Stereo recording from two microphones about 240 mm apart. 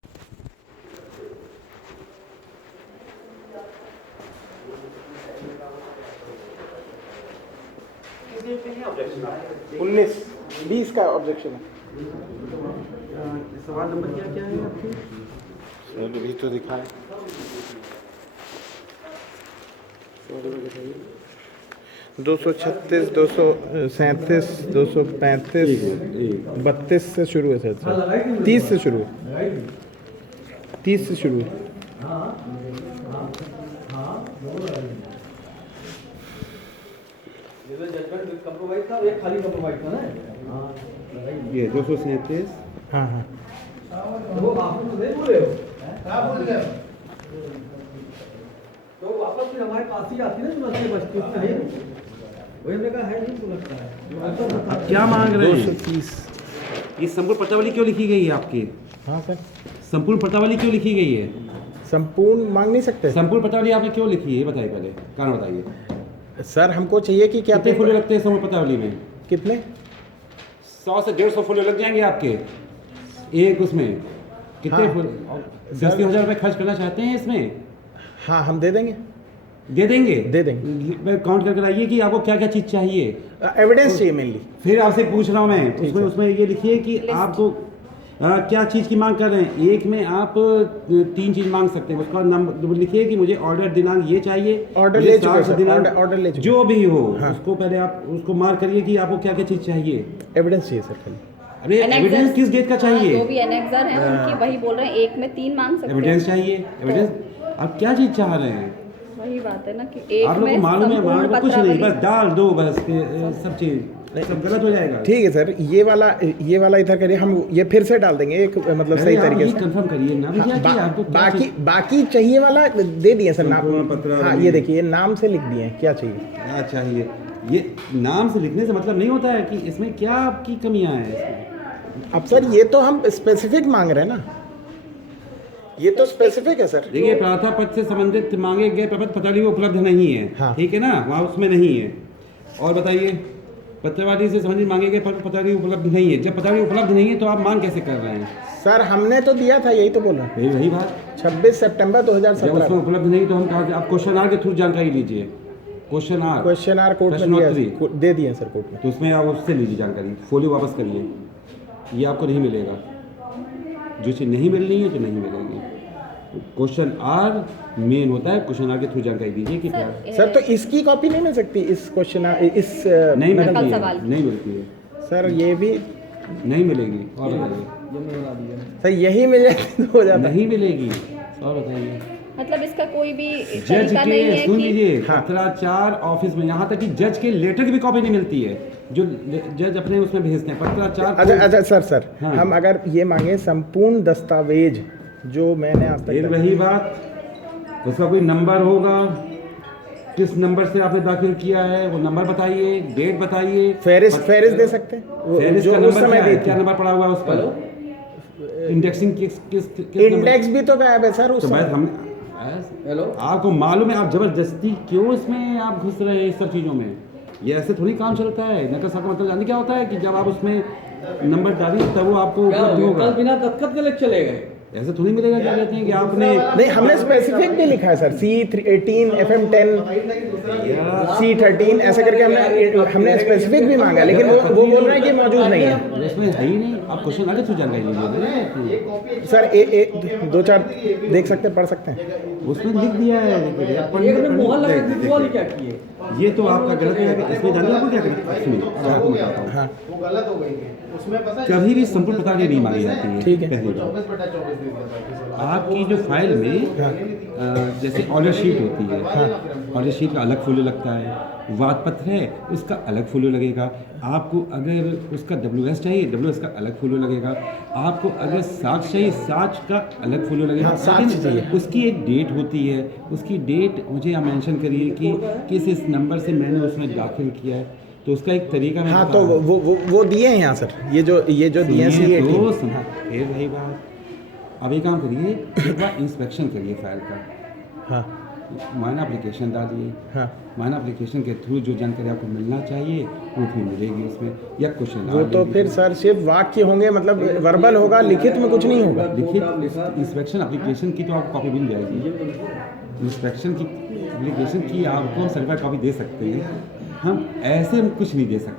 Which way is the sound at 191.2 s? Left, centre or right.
Right.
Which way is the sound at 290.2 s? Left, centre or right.
Right.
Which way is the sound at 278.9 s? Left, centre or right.
Right.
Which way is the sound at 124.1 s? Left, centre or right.
Right.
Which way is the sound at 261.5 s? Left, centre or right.
Right.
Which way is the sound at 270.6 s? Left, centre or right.
Right.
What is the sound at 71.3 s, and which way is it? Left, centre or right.
A man's voice, right.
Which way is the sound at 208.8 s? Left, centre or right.
Right.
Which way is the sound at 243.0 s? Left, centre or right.
Centre.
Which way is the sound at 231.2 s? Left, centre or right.
Right.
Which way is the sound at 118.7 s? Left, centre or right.
Right.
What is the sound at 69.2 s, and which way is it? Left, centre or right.
Speech, right.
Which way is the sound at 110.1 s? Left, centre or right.
Right.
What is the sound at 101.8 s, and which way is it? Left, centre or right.
Speech, right.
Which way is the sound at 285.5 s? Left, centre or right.
Right.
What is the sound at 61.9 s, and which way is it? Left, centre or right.
Speech, right.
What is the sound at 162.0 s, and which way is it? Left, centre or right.
A man's voice, right.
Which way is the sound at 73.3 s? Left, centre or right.
Right.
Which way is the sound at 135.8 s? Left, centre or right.
Right.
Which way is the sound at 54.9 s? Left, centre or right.
Right.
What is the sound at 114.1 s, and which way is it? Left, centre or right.
Speech, right.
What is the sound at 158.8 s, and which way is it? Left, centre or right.
A man's voice, right.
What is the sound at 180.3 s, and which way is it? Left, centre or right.
Speech, right.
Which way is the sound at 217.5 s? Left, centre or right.
Right.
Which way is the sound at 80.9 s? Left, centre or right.
Right.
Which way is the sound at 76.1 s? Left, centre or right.
Right.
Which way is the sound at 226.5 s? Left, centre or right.
Right.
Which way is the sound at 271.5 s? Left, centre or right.
Right.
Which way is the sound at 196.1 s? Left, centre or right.
Right.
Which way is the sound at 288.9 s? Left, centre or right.
Right.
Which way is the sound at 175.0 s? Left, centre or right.
Right.